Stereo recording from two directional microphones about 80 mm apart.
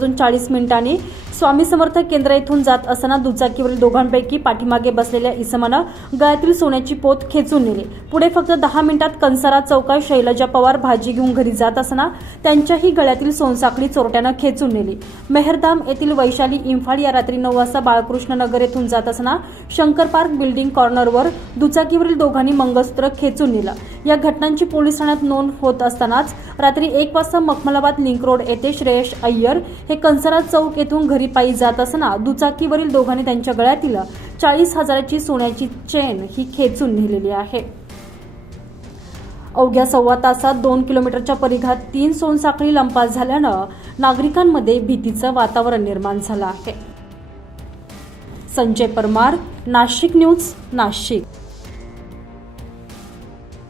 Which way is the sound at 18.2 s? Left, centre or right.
Right.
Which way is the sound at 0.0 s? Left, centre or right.
Right.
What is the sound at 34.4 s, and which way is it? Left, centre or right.
A woman's voice, right.